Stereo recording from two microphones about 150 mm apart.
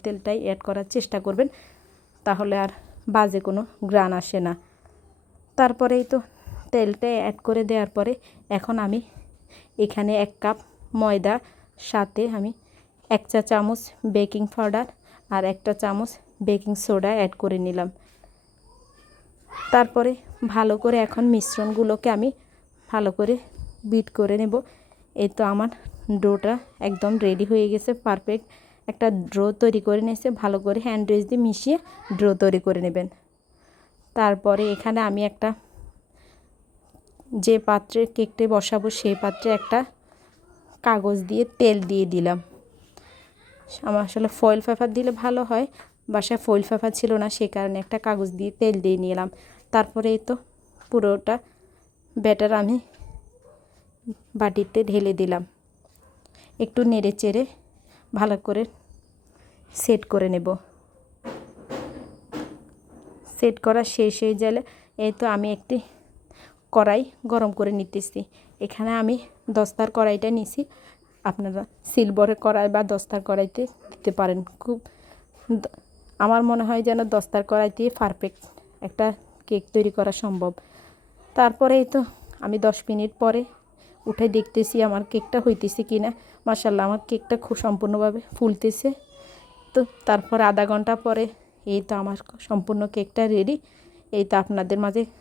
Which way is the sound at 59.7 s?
15° left (ahead or behind).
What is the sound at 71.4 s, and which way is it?
A woman's voice, 20° right (ahead or behind).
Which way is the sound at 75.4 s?
15° right (ahead or behind).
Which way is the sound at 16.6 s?
15° right (ahead or behind).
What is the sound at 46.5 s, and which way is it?
A woman's voice, 15° right (ahead or behind).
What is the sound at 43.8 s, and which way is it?
A woman's voice, 5° right (ahead or behind).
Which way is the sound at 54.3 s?
Centre (ahead or behind).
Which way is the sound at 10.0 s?
5° left (ahead or behind).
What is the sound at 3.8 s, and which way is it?
Speech, 10° left (ahead or behind).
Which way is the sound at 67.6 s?
Centre (ahead or behind).